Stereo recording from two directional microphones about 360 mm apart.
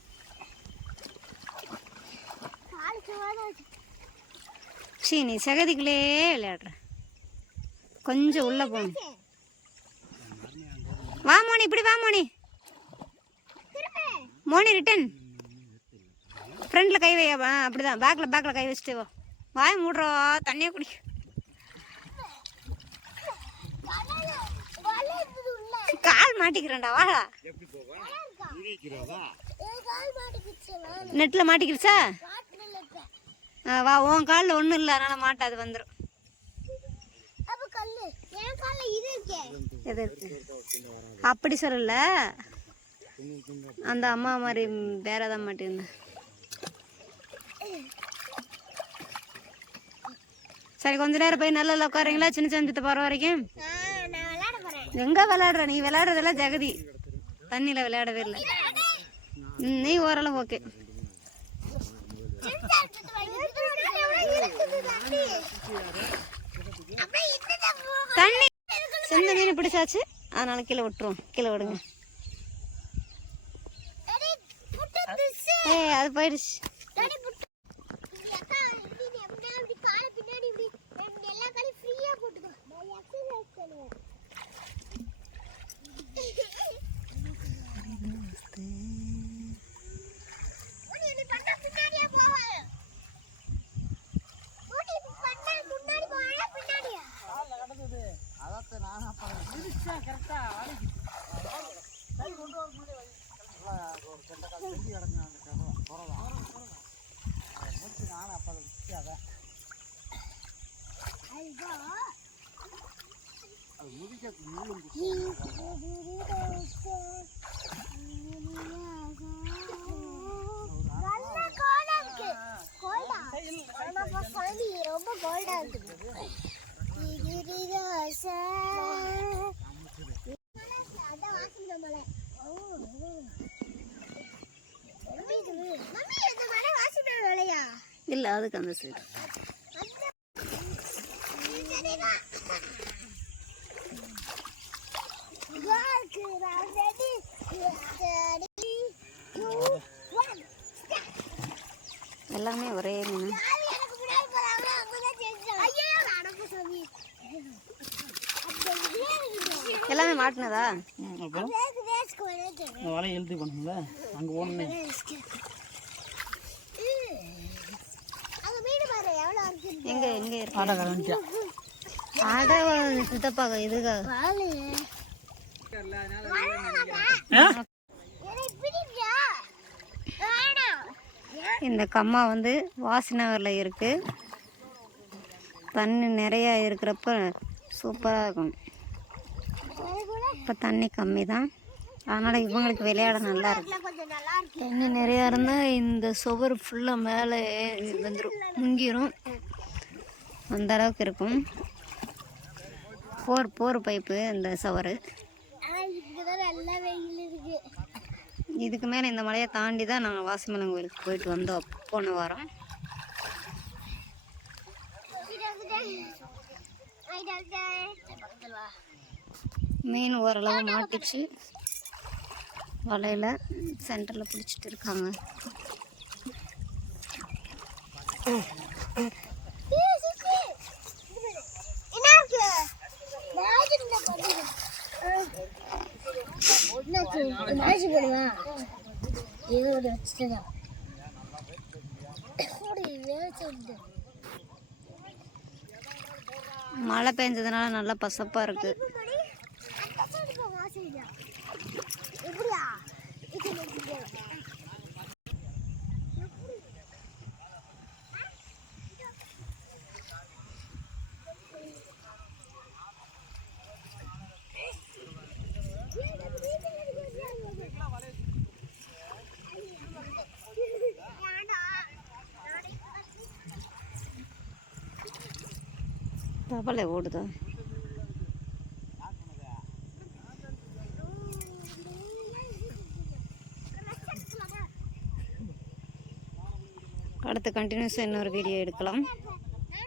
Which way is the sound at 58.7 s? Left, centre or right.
Centre.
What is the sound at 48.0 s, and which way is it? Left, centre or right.
Liquid, centre.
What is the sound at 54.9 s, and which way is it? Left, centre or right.
A woman's voice, centre.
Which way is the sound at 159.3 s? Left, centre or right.
Centre.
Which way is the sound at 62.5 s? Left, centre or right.
Centre.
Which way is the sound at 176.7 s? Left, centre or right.
Centre.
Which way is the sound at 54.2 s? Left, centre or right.
Centre.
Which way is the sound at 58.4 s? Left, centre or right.
Left.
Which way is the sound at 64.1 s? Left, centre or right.
Centre.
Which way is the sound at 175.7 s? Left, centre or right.
Centre.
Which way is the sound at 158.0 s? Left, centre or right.
Centre.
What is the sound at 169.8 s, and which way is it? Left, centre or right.
Speech, centre.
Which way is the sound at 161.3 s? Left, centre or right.
Centre.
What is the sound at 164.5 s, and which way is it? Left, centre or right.
A child's voice, centre.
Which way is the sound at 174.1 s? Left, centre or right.
Centre.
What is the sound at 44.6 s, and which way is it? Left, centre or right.
A man's voice, centre.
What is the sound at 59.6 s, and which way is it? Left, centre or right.
A man's voice, centre.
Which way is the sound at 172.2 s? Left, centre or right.
Centre.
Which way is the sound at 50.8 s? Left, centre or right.
Centre.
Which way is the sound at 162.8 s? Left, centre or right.
Centre.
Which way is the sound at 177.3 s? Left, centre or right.
Centre.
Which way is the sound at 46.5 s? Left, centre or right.
Centre.